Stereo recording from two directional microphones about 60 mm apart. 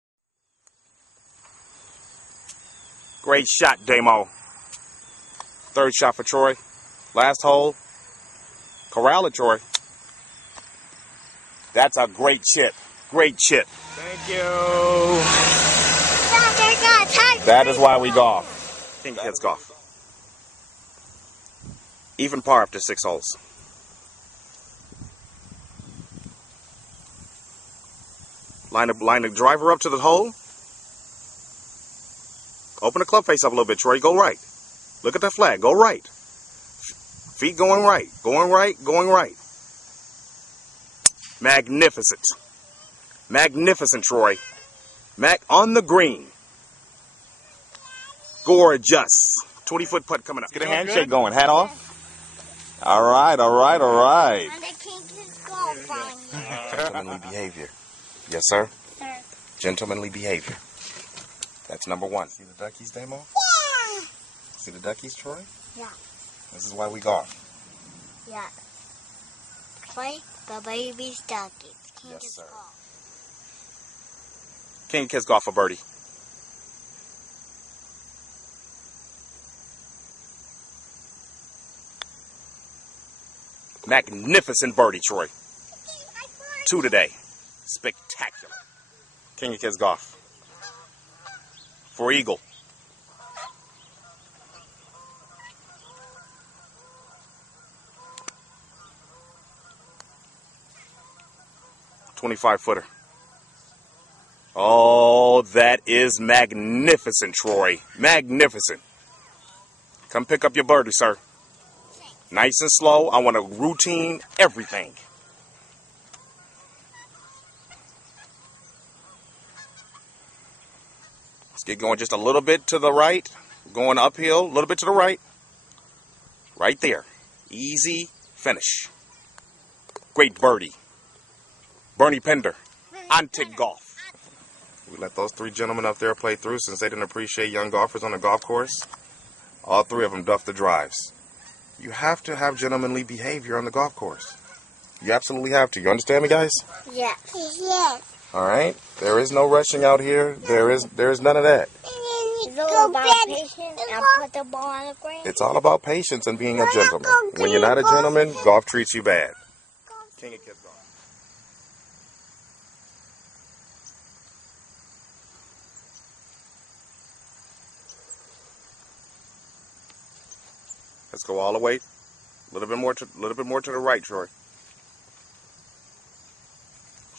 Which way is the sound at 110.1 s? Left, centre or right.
Centre.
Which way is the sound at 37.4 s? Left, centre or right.
Left.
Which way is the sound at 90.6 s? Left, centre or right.
Left.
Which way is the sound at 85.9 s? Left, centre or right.
Centre.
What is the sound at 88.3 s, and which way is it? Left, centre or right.
Honk, left.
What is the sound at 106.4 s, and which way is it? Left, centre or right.
Mantra, centre.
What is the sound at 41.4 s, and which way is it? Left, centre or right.
Speech, left.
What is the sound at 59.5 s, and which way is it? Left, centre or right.
Speech, centre.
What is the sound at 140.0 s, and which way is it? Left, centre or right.
Speech, centre.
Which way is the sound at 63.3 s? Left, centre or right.
Left.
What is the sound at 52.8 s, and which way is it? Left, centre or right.
Speech, right.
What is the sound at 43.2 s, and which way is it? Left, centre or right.
Speech, left.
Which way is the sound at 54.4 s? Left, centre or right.
Centre.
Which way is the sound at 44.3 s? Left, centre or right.
Left.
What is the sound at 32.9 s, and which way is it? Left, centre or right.
Speech, left.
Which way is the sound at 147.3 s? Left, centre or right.
Centre.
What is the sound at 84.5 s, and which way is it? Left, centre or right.
Speech, centre.